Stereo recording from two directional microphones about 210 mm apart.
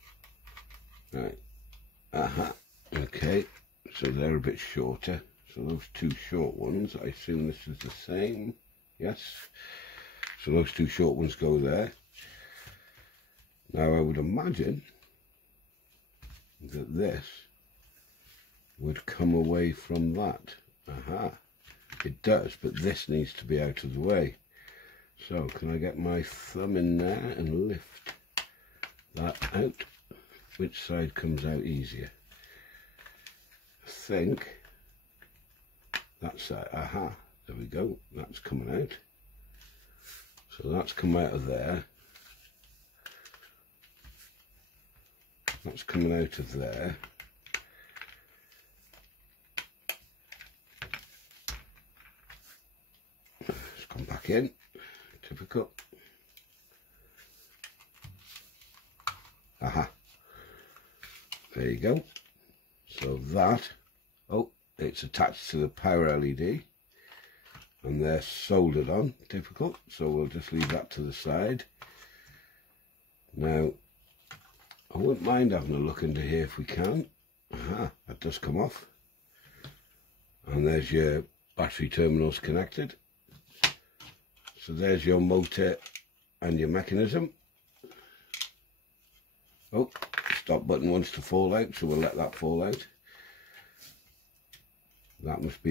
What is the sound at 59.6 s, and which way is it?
Dog, 45° left (ahead or behind).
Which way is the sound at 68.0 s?
45° left (ahead or behind).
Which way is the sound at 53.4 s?
50° left (ahead or behind).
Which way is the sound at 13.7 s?
45° left (ahead or behind).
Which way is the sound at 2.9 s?
45° left (ahead or behind).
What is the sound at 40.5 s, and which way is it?
Speech, 50° left (ahead or behind).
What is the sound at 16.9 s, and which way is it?
Speech, 50° left (ahead or behind).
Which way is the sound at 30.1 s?
50° left (ahead or behind).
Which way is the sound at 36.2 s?
45° left (ahead or behind).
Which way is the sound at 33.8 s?
45° left (ahead or behind).